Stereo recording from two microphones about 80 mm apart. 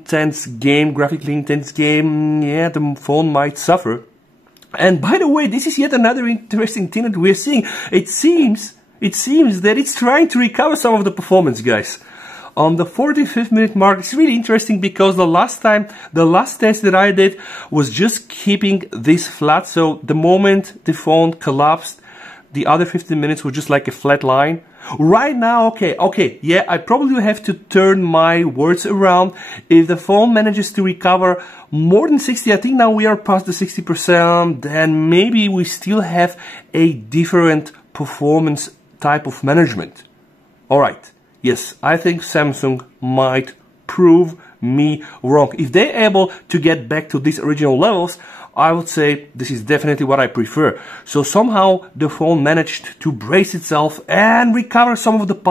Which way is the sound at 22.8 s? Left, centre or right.
Left.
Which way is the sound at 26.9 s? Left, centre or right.
Left.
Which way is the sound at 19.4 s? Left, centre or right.
Left.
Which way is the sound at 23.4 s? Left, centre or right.
Centre.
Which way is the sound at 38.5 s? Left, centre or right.
Left.